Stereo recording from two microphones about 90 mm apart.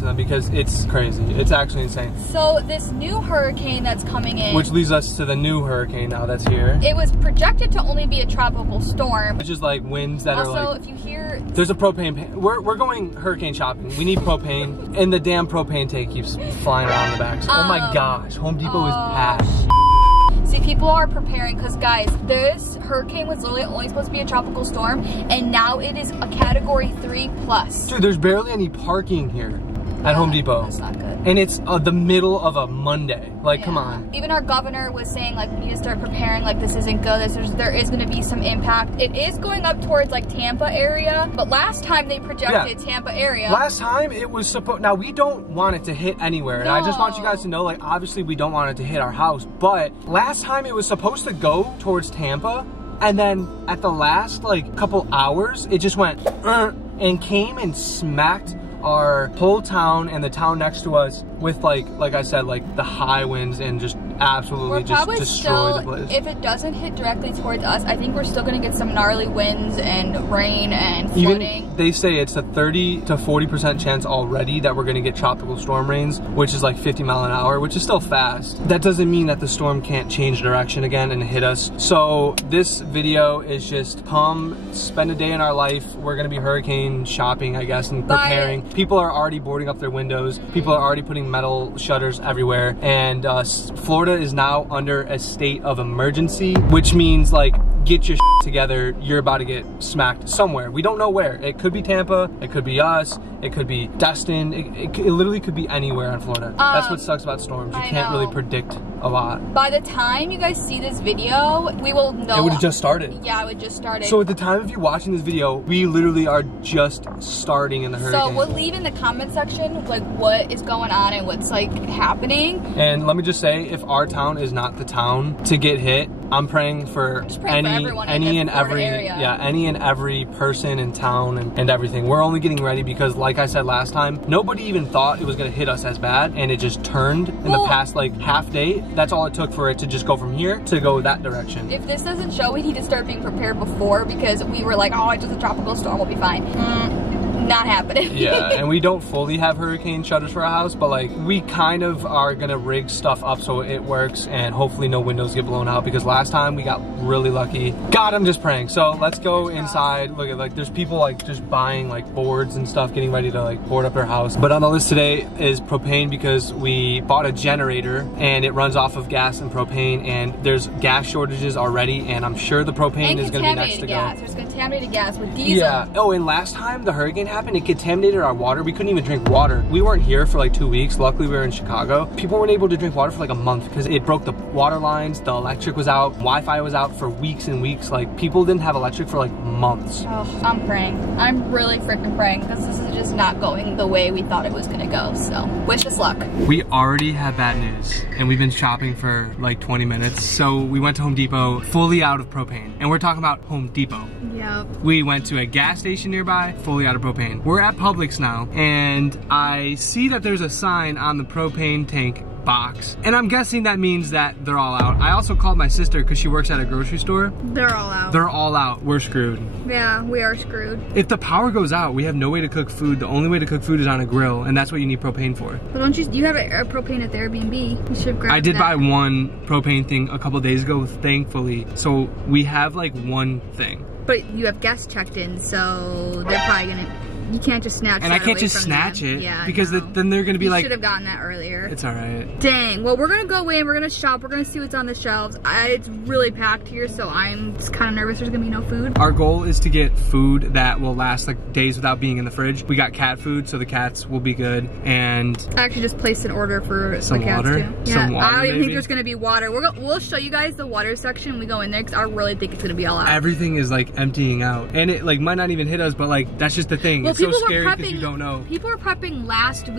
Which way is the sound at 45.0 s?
20° left (ahead or behind).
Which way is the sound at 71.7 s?
20° left (ahead or behind).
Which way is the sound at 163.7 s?
20° left (ahead or behind).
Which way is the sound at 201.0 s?
20° right (ahead or behind).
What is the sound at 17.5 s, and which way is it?
Speech, 20° right (ahead or behind).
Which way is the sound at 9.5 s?
15° left (ahead or behind).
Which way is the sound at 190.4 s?
20° right (ahead or behind).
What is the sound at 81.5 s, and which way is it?
Speech, 15° left (ahead or behind).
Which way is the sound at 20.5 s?
20° right (ahead or behind).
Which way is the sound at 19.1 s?
20° left (ahead or behind).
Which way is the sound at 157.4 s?
20° left (ahead or behind).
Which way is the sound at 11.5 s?
20° left (ahead or behind).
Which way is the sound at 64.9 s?
20° right (ahead or behind).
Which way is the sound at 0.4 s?
20° left (ahead or behind).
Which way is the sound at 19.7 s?
Centre (ahead or behind).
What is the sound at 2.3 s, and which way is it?
Speech, 20° right (ahead or behind).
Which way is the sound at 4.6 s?
15° left (ahead or behind).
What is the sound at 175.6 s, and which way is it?
Speech, 20° left (ahead or behind).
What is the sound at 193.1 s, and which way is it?
Speech, 20° right (ahead or behind).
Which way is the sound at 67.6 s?
20° right (ahead or behind).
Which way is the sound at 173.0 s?
20° right (ahead or behind).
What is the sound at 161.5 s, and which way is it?
A man's voice, 20° left (ahead or behind).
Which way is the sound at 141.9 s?
20° right (ahead or behind).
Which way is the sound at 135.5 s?
15° left (ahead or behind).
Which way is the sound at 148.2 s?
20° left (ahead or behind).